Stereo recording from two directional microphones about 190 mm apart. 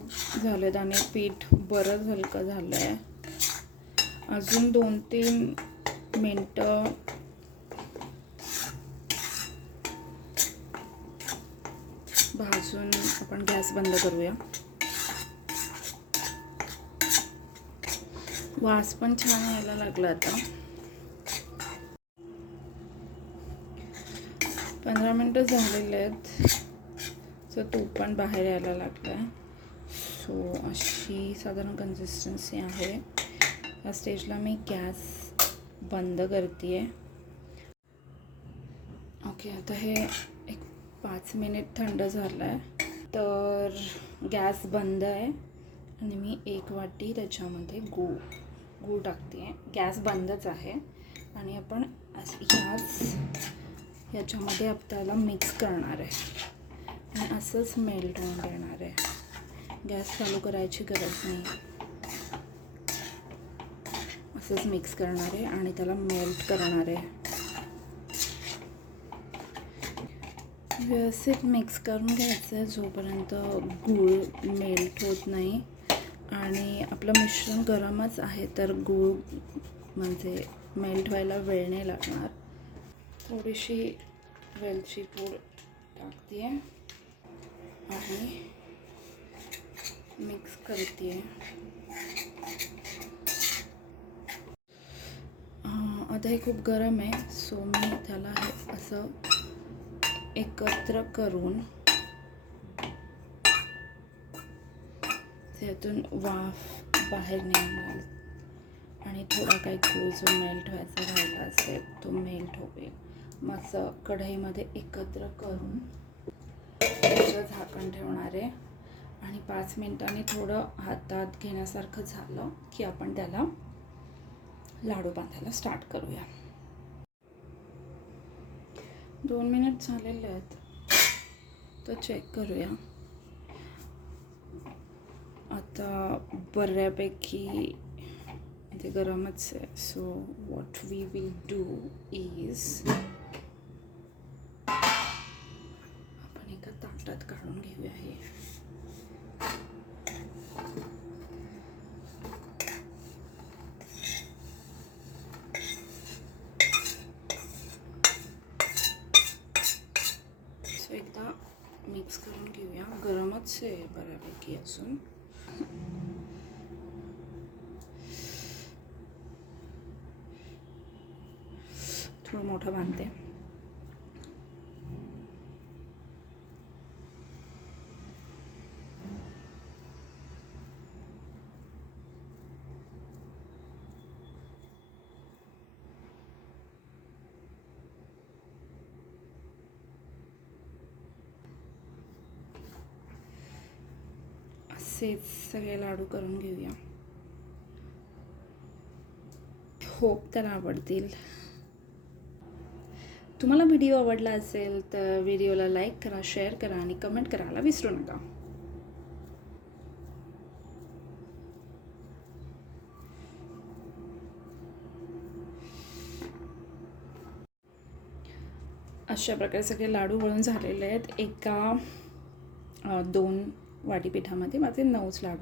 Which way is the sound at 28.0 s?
45° left (ahead or behind).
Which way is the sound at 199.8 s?
45° left (ahead or behind).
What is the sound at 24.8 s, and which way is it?
A woman's voice, 50° left (ahead or behind).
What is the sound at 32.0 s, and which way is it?
A woman's voice, 35° left (ahead or behind).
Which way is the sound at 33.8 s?
40° left (ahead or behind).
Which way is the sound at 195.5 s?
45° left (ahead or behind).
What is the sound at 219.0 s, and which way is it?
A woman's voice, 30° left (ahead or behind).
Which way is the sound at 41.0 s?
45° left (ahead or behind).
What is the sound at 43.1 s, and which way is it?
A woman's voice, 40° left (ahead or behind).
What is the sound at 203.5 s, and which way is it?
A woman's voice, 40° left (ahead or behind).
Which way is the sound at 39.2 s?
35° left (ahead or behind).